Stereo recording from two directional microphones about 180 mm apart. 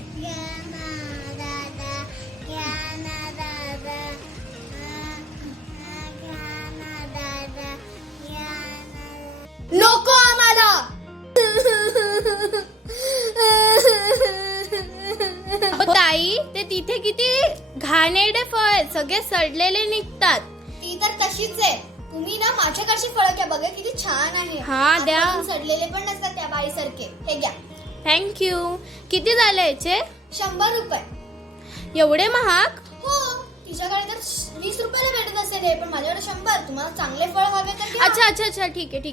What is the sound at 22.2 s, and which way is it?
A child's voice, 30° right (ahead or behind).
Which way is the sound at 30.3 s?
30° right (ahead or behind).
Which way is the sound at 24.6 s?
Centre (ahead or behind).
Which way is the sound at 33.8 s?
25° right (ahead or behind).